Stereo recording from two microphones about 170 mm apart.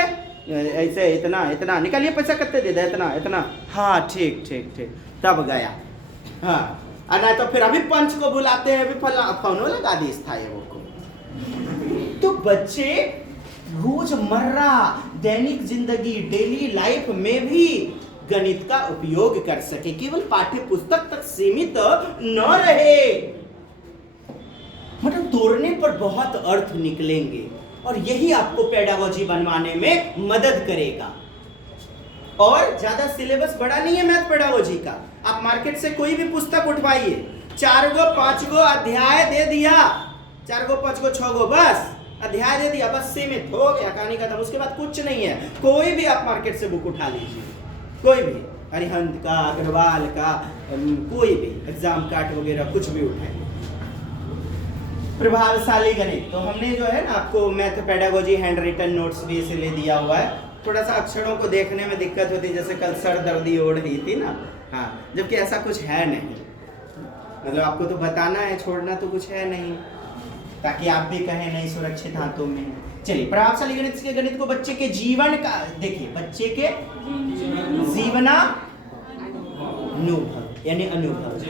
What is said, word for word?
ऐसे इतना इतना निकालिए पैसा कितने दे दे इतना इतना हाँ ठीक ठीक ठीक तब गया हाँ नहीं तो फिर अभी पंच को बुलाते हैं अभी फोन लगा दी था ये वो को तो बच्चे रोजमर्रा दैनिक जिंदगी डेली लाइफ में भी गणित का उपयोग कर सके केवल पाठ्य पुस्तक तक सीमित न रहे मतलब तोड़ने पर बहुत अर्थ निकलेंगे और यही आपको पेडागोजी बनवाने में मदद करेगा और ज्यादा सिलेबस बड़ा नहीं है मैथ पेडागोजी का आप मार्केट से कोई भी पुस्तक उठवाइए चार गो पांच गो अध्याय दे दिया चार गो पांच गो छह गो बस अध्याय दे दिया बस सीमित हो गया कहानी खत्म उसके बाद कुछ नहीं है कोई भी आप मार्केट से बुक उठा लीजिए कोई भी अरिहंत का अग्रवाल का कोई भी एग्जाम कार्ड वगैरह कुछ भी उठाइए प्रभावशाली गणित तो हमने जो है ना आपको math pedagogy hand written notes भी इसलिए दिया हुआ है थोड़ा सा अक्षरों को देखने में दिक्कत होती है जैसे कल सर दर्दी ओढ़ रही थी ना हाँ जबकि ऐसा कुछ है नहीं मतलब आपको तो बताना है छोड़ना तो कुछ है नहीं ताकि आप भी कहें नहीं सुरक्षित हाथों में चलिए प्रभावशाली गणित के गणित को बच्चे के जीवन का देखिए बच्चे के जीवना अनुभव यानी अनुभव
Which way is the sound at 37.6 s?
50° left (ahead or behind).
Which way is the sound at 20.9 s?
35° left (ahead or behind).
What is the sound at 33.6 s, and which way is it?
A woman's voice, 50° left (ahead or behind).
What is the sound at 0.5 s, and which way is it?
A woman's voice, 10° right (ahead or behind).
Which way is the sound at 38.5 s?
35° left (ahead or behind).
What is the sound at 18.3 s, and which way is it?
Speech, 35° left (ahead or behind).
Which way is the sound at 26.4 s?
45° left (ahead or behind).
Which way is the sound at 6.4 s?
30° left (ahead or behind).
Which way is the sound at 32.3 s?
40° left (ahead or behind).